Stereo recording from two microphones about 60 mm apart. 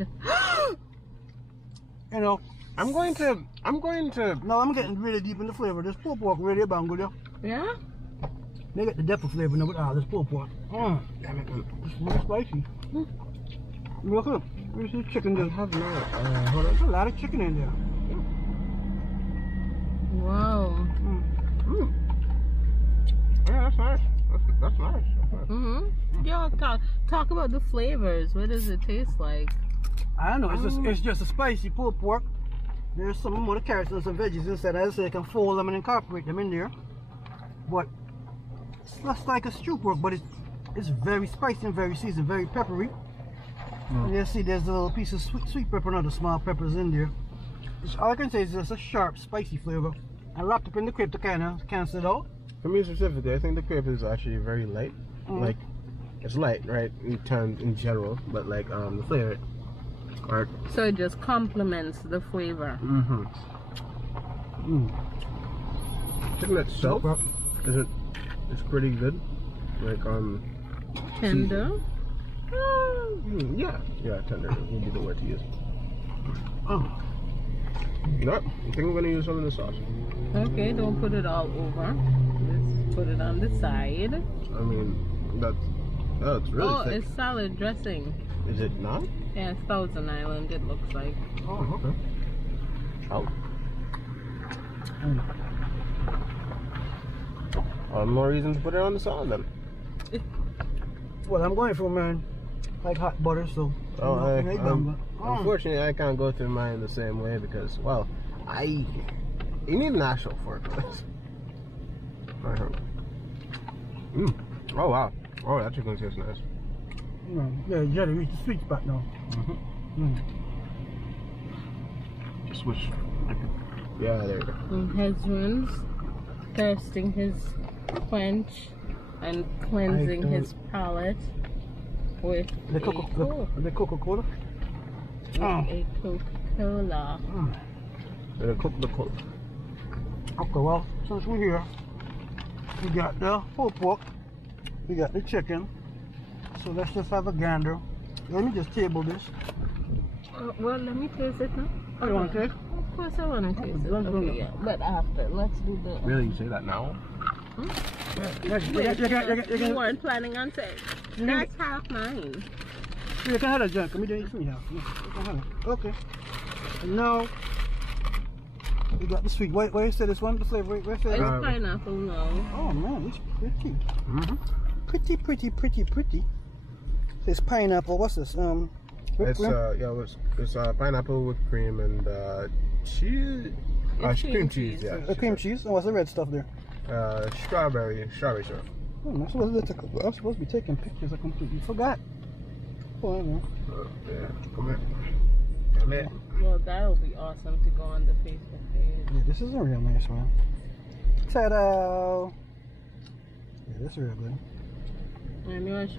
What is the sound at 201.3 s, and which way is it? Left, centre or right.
Speech, left.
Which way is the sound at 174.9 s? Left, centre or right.
Left.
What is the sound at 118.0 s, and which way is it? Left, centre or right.
Speech, left.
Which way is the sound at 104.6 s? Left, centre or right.
Right.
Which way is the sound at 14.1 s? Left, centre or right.
Left.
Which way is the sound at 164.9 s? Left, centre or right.
Centre.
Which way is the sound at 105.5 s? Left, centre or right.
Right.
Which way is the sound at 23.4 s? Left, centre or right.
Right.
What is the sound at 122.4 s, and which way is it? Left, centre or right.
Speech, centre.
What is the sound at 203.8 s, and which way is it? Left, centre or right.
Speech, left.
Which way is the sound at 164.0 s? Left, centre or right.
Left.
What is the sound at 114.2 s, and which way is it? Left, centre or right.
Speech, right.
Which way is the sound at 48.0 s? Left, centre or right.
Left.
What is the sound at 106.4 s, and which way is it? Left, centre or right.
Speech, right.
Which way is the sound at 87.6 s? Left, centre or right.
Centre.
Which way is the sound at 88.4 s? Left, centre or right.
Right.